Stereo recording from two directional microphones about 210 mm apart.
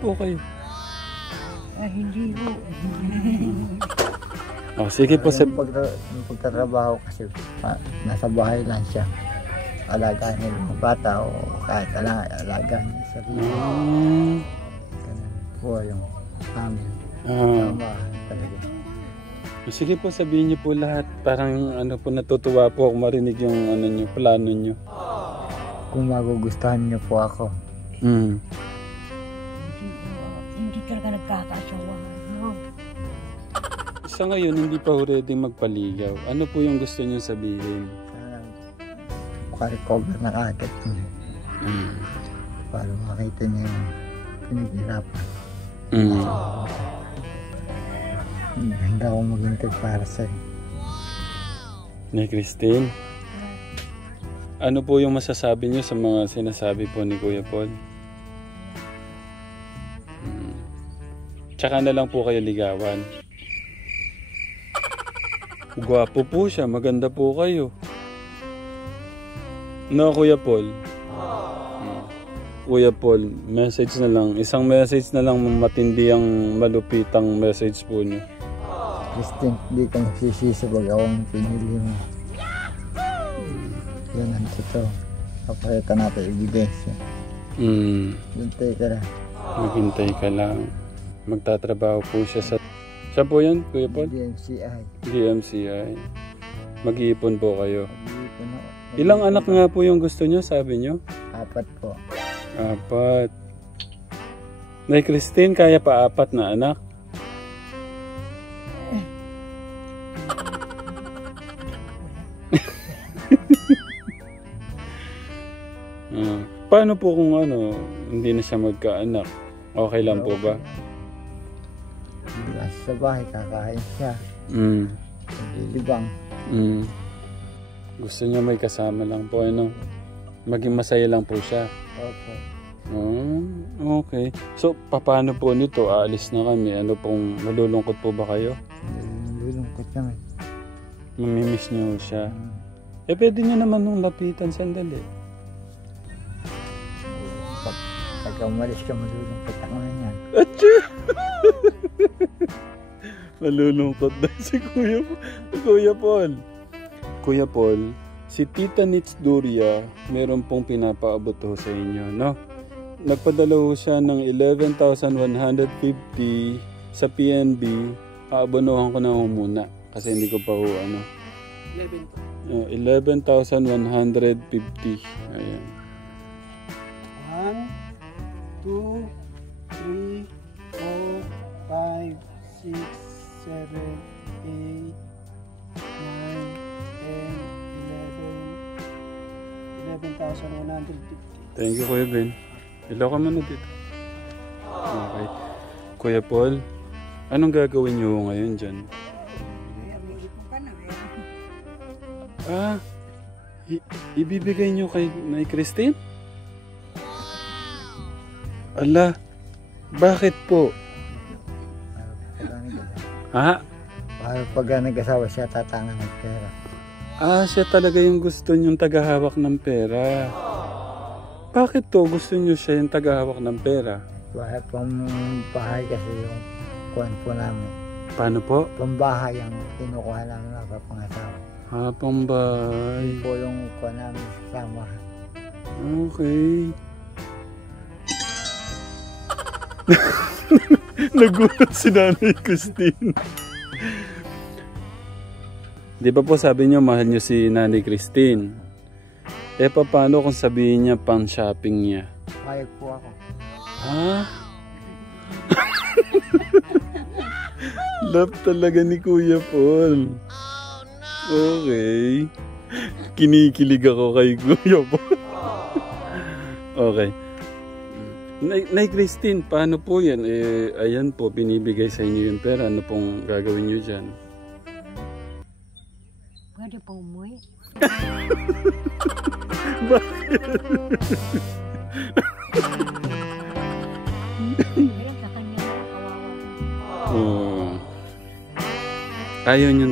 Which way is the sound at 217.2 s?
20° right (ahead or behind).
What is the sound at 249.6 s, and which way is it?
Speech, 15° right (ahead or behind).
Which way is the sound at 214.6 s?
10° left (ahead or behind).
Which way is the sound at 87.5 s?
5° right (ahead or behind).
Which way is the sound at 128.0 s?
20° right (ahead or behind).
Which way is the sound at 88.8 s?
15° left (ahead or behind).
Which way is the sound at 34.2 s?
25° right (ahead or behind).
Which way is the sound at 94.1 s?
15° left (ahead or behind).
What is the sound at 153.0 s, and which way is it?
Speech, 5° left (ahead or behind).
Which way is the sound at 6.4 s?
20° left (ahead or behind).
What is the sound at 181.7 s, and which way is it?
Music, 30° right (ahead or behind).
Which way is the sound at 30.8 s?
30° right (ahead or behind).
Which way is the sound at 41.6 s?
35° right (ahead or behind).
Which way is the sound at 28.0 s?
20° right (ahead or behind).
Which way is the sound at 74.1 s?
15° right (ahead or behind).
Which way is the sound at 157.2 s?
15° right (ahead or behind).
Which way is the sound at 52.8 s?
Centre (ahead or behind).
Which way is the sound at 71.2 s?
Centre (ahead or behind).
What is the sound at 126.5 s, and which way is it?
Speech, 20° right (ahead or behind).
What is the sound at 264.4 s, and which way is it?
Music, 5° right (ahead or behind).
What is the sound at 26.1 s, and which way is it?
Speech, 15° left (ahead or behind).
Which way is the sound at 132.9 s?
20° right (ahead or behind).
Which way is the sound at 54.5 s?
5° right (ahead or behind).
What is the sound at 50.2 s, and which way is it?
Speech, 15° left (ahead or behind).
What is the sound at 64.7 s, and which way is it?
Frog, centre (ahead or behind).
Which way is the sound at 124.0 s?
5° left (ahead or behind).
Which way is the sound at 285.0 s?
25° right (ahead or behind).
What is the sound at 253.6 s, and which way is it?
Speech, centre (ahead or behind).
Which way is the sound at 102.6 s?
15° right (ahead or behind).